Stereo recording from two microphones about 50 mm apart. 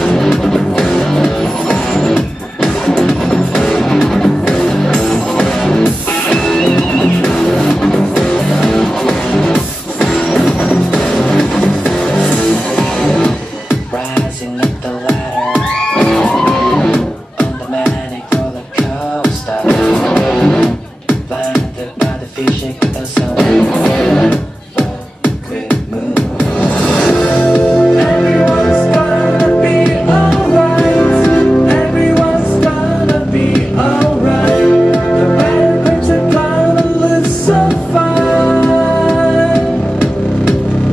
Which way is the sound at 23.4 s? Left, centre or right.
Centre.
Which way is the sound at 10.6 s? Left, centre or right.
Left.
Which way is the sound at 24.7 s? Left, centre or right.
Left.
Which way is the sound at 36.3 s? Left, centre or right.
Left.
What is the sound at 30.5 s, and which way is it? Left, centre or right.
Music, centre.